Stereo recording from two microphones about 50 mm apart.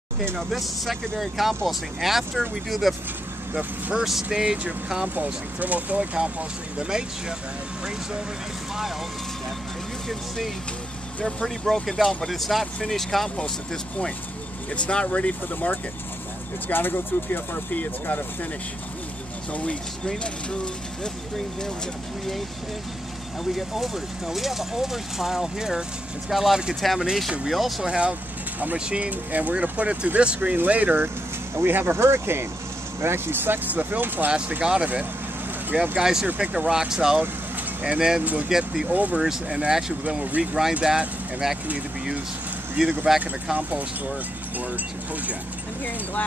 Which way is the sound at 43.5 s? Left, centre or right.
Right.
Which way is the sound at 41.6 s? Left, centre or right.
Right.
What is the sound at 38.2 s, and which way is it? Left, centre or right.
Speech, right.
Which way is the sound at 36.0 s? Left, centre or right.
Centre.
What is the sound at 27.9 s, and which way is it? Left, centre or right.
Speech, centre.